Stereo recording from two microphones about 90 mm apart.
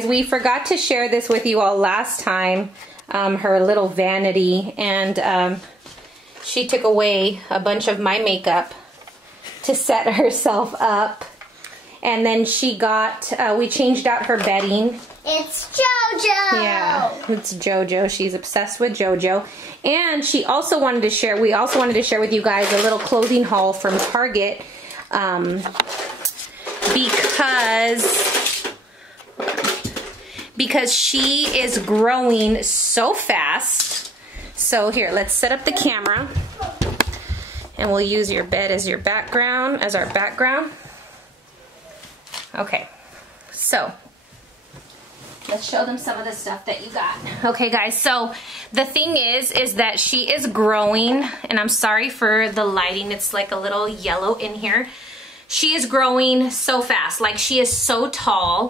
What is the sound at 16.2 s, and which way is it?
A woman's voice, 5° left (ahead or behind).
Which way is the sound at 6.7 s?
Centre (ahead or behind).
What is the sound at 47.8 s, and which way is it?
A woman's voice, 20° right (ahead or behind).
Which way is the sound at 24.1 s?
45° right (ahead or behind).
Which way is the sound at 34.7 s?
25° right (ahead or behind).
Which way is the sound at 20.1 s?
20° right (ahead or behind).